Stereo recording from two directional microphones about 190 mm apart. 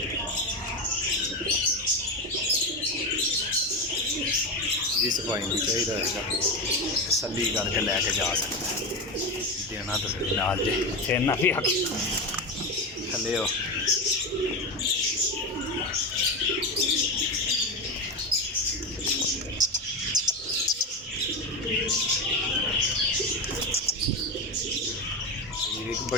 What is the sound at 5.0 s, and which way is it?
Speech, 20° right (ahead or behind).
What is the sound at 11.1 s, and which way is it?
Speech, 10° left (ahead or behind).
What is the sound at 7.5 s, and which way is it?
Speech, 5° right (ahead or behind).